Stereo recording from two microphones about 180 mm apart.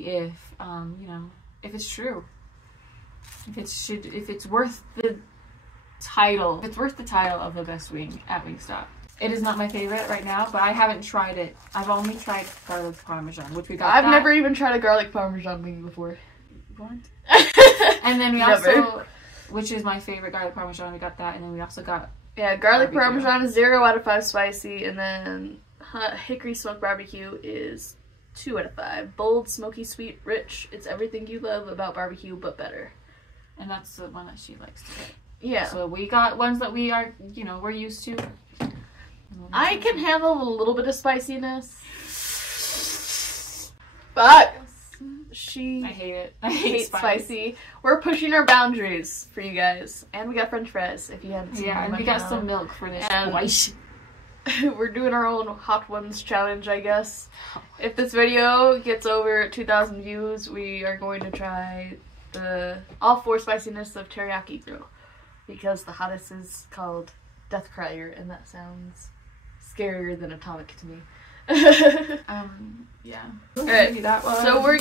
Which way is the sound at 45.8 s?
20° left (ahead or behind).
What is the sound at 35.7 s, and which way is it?
A woman's voice, 15° left (ahead or behind).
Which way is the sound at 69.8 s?
5° right (ahead or behind).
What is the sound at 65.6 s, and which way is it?
Speech, 5° right (ahead or behind).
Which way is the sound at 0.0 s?
20° left (ahead or behind).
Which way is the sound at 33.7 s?
20° left (ahead or behind).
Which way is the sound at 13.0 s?
15° left (ahead or behind).